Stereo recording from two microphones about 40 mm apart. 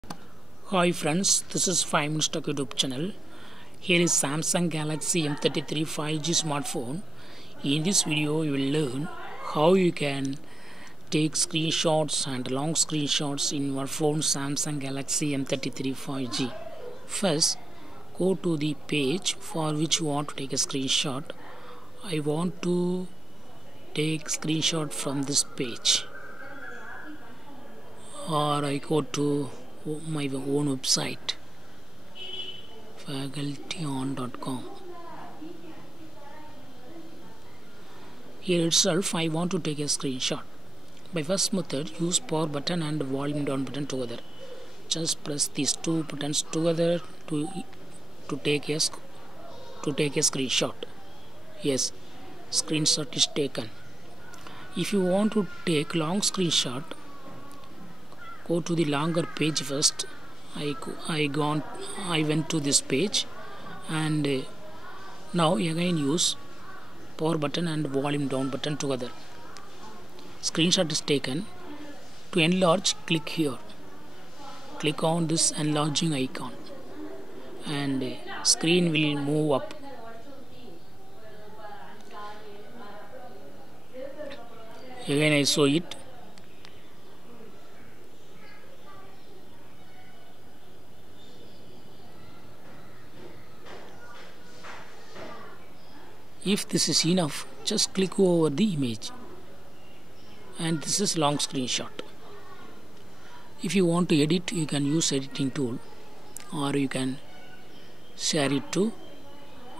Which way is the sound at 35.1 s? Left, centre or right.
Centre.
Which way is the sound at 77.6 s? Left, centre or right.
Centre.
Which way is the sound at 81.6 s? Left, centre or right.
Centre.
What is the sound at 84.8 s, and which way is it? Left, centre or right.
A man's voice, centre.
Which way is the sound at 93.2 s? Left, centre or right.
Centre.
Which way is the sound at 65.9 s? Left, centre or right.
Centre.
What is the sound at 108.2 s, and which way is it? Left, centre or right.
Speech, centre.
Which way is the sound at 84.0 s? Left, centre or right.
Centre.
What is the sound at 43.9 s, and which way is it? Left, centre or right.
Speech, centre.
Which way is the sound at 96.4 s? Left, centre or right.
Centre.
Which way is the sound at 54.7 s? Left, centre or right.
Centre.